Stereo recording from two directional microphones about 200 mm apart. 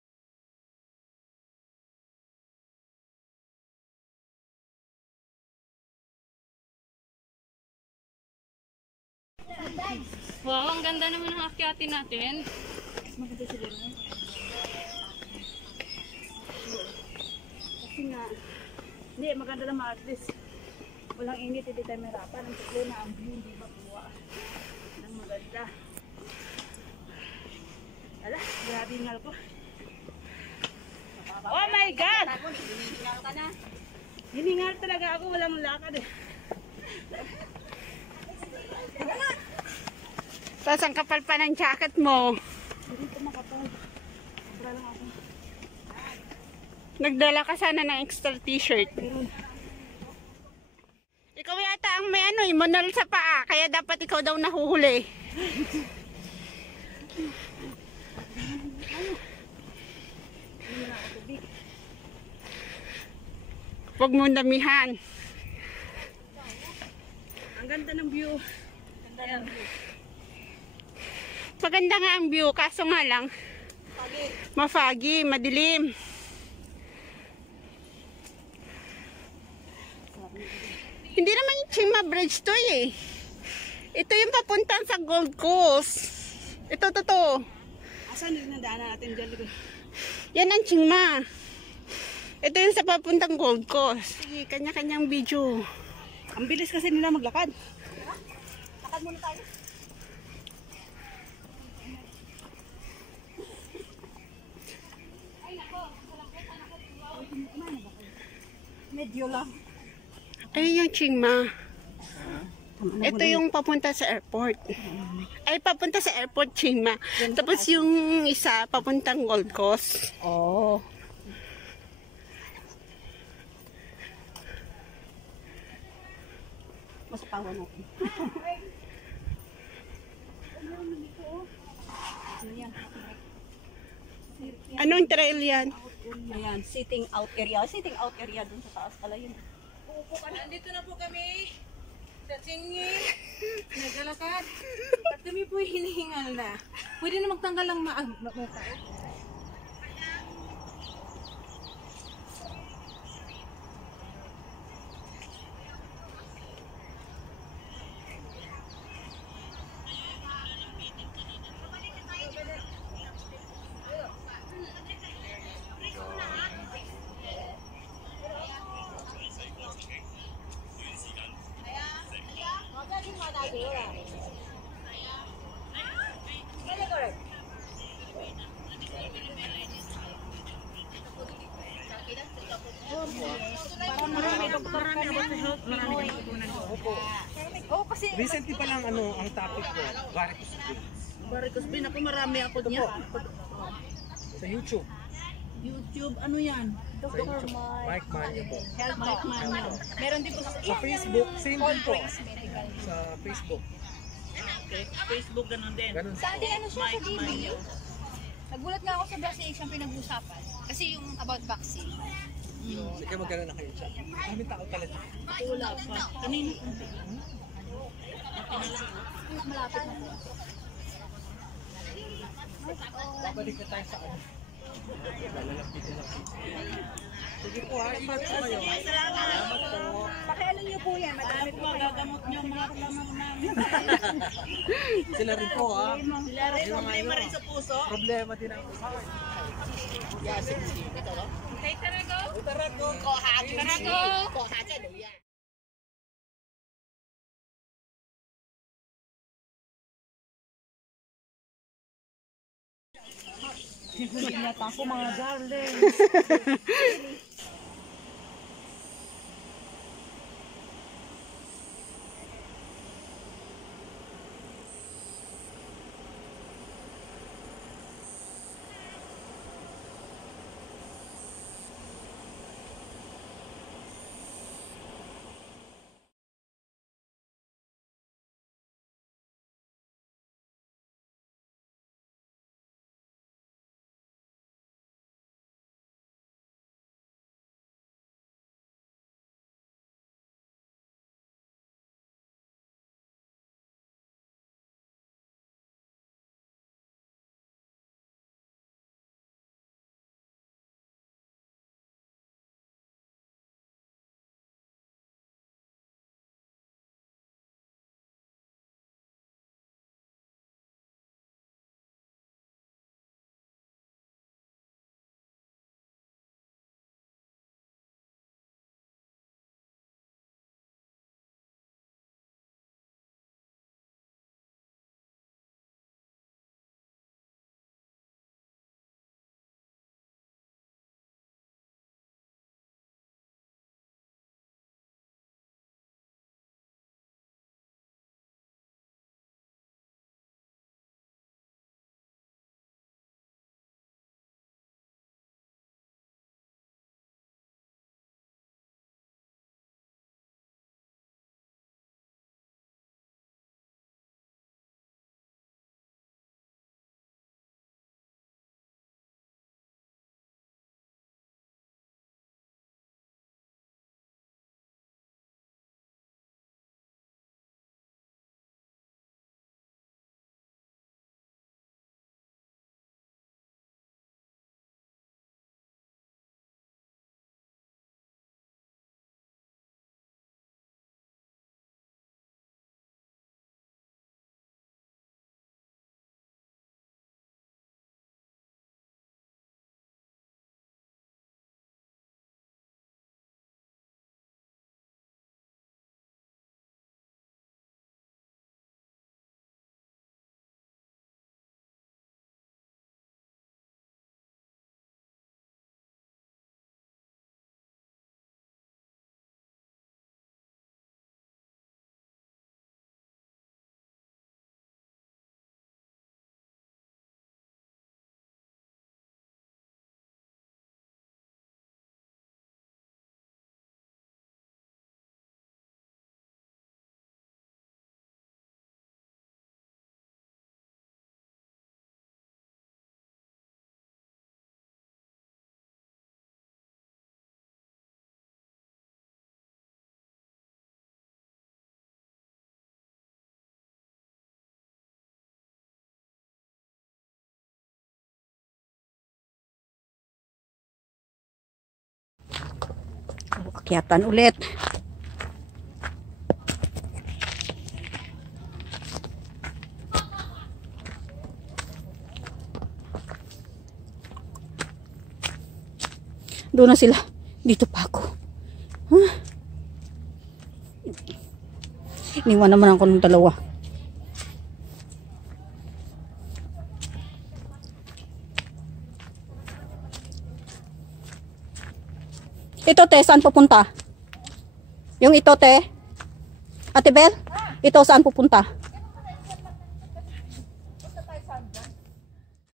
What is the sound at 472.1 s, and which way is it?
Speech, 25° right (ahead or behind).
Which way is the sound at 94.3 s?
10° right (ahead or behind).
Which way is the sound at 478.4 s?
Centre (ahead or behind).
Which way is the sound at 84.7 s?
5° right (ahead or behind).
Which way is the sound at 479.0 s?
5° left (ahead or behind).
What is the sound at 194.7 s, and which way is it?
Speech, 35° left (ahead or behind).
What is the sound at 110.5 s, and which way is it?
Speech, 10° right (ahead or behind).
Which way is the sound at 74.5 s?
5° right (ahead or behind).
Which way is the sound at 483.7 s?
Centre (ahead or behind).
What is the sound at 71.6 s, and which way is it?
A woman's voice, 5° right (ahead or behind).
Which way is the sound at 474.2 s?
Centre (ahead or behind).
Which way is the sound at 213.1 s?
60° right (ahead or behind).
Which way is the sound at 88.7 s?
40° right (ahead or behind).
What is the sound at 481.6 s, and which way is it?
Vehicle, 10° left (ahead or behind).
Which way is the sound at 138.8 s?
30° left (ahead or behind).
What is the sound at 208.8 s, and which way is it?
A woman's voice, 25° right (ahead or behind).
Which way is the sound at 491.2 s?
Centre (ahead or behind).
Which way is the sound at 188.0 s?
20° left (ahead or behind).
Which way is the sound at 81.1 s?
15° right (ahead or behind).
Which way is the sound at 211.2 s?
35° right (ahead or behind).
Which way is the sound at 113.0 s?
5° right (ahead or behind).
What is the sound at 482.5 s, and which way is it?
A woman's voice, 25° right (ahead or behind).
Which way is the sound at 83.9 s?
20° right (ahead or behind).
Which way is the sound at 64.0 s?
5° right (ahead or behind).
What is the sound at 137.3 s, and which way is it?
A woman's voice, 25° left (ahead or behind).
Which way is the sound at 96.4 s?
30° right (ahead or behind).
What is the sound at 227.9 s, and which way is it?
Speech, 25° left (ahead or behind).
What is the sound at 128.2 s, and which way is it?
Speech, 25° right (ahead or behind).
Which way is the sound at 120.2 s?
50° left (ahead or behind).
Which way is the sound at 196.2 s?
40° left (ahead or behind).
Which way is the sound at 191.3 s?
45° left (ahead or behind).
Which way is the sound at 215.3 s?
60° right (ahead or behind).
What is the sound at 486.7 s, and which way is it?
Speech, 20° right (ahead or behind).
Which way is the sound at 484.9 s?
20° right (ahead or behind).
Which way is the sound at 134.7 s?
30° right (ahead or behind).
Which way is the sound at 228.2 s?
40° left (ahead or behind).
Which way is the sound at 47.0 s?
5° right (ahead or behind).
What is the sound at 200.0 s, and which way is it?
Speech, 35° left (ahead or behind).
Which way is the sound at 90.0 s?
20° right (ahead or behind).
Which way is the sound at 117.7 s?
25° right (ahead or behind).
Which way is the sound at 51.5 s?
10° right (ahead or behind).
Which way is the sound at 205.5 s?
30° left (ahead or behind).